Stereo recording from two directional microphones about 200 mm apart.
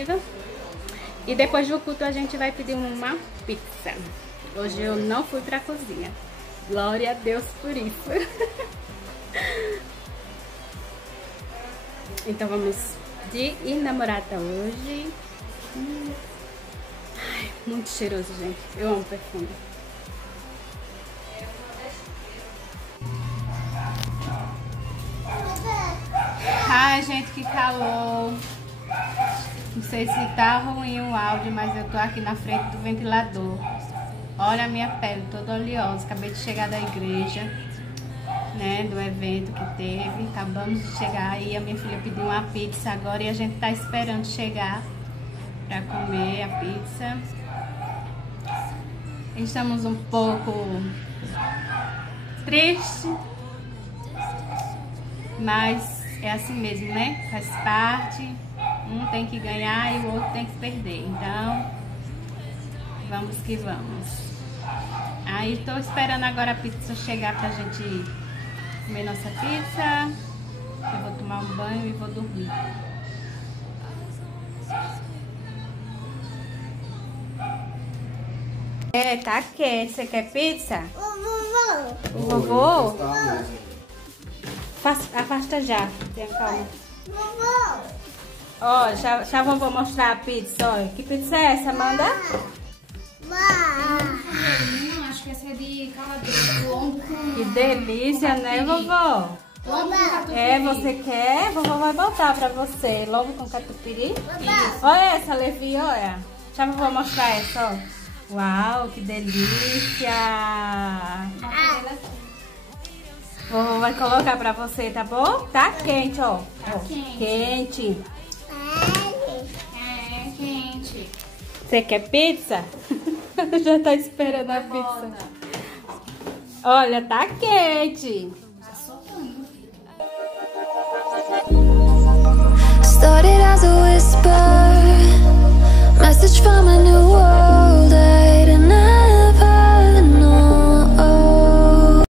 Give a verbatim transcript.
E depois do culto a gente vai pedir uma pizza. Hoje eu não fui pra cozinha. Glória a Deus por isso. Então vamos de namorada hoje. Hum. Ai, muito cheiroso, gente. Eu amo perfume. Ai, gente, que calor. Não sei se tá ruim o áudio, mas eu tô aqui na frente do ventilador. Olha a minha pele toda oleosa. Acabei de chegar da igreja, né, do evento que teve. Acabamos de chegar e a minha filha pediu uma pizza agora e a gente tá esperando chegar pra comer a pizza. Estamos um pouco tristes, mas é assim mesmo, né? Faz parte. Um tem que ganhar e o outro tem que perder. Então, vamos que vamos. Aí, tô esperando agora a pizza chegar pra gente comer nossa pizza. Eu vou tomar um banho e vou dormir. É, tá quente. Você quer pizza? O vovô. O vovô? Afasta já. Tenha calma. Vovô. Ó, já, já vou mostrar a pizza, olha. Que pizza é essa, Amanda? Não, acho que essa é de calabresa. Que delícia, né, vovó? É, você quer? Vovó vai botar pra você. Lobo com catupiry. Olha essa, Levi, olha. Já vou mostrar essa, ó. Uau, que delícia. Vovó vai colocar pra você, tá bom? Tá quente, ó. Tá quente. Quente. É, quente. Você quer pizza? Já tá esperando a pizza. Olha, tá quente. Tá soltando. Started as a whisper, message from a new world I'd never known.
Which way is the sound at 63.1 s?
5° left (ahead or behind).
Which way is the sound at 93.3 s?
50° left (ahead or behind).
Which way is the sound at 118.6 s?
50° left (ahead or behind).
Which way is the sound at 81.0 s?
20° right (ahead or behind).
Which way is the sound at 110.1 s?
5° left (ahead or behind).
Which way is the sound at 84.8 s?
15° left (ahead or behind).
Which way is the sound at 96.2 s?
50° left (ahead or behind).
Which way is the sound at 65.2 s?
5° left (ahead or behind).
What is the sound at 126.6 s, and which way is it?
A woman's voice, 5° left (ahead or behind).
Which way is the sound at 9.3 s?
5° left (ahead or behind).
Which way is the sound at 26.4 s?
Centre (ahead or behind).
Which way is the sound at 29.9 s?
5° left (ahead or behind).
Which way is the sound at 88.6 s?
5° left (ahead or behind).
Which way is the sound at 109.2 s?
50° left (ahead or behind).